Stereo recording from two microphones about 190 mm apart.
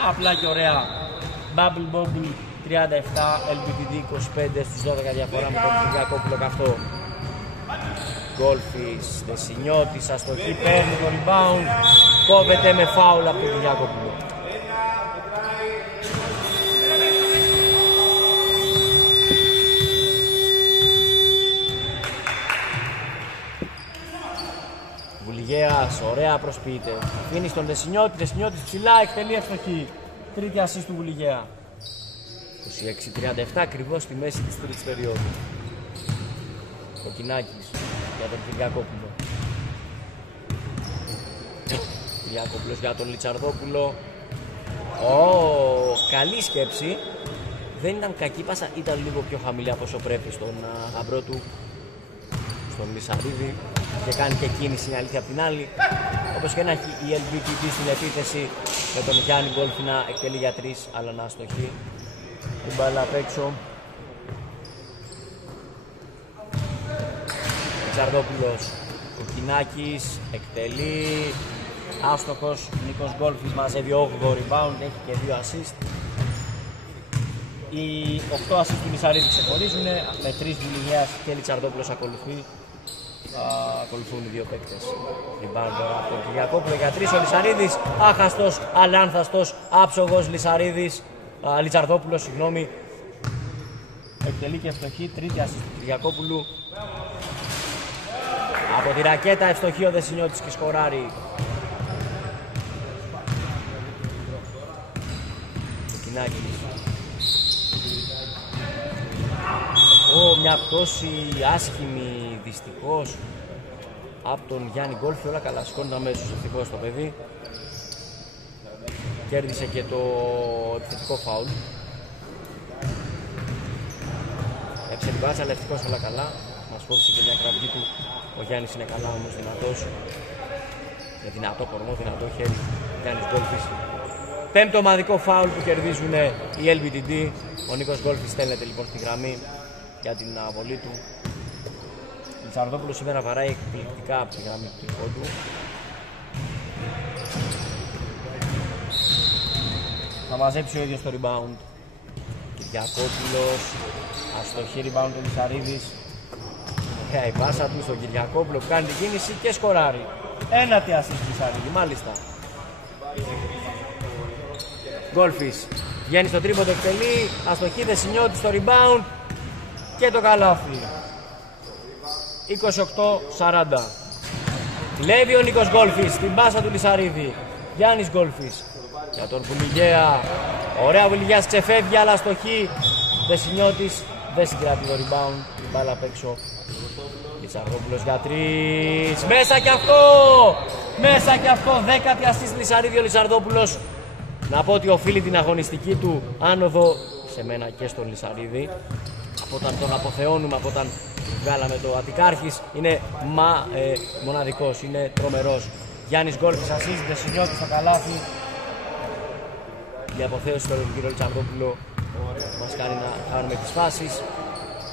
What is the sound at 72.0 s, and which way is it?
Speech, 30° left (ahead or behind).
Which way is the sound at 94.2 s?
15° right (ahead or behind).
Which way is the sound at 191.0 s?
40° left (ahead or behind).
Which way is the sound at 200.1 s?
40° left (ahead or behind).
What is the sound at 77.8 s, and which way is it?
Speech, 35° left (ahead or behind).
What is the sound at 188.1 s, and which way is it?
Speech, 40° left (ahead or behind).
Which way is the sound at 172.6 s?
35° left (ahead or behind).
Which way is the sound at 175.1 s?
45° left (ahead or behind).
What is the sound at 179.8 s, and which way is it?
Speech, 40° left (ahead or behind).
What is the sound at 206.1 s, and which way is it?
Speech, 40° left (ahead or behind).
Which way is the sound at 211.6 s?
40° left (ahead or behind).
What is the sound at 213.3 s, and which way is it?
Speech, 45° left (ahead or behind).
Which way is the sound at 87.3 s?
45° left (ahead or behind).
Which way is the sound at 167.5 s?
45° left (ahead or behind).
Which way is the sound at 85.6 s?
45° left (ahead or behind).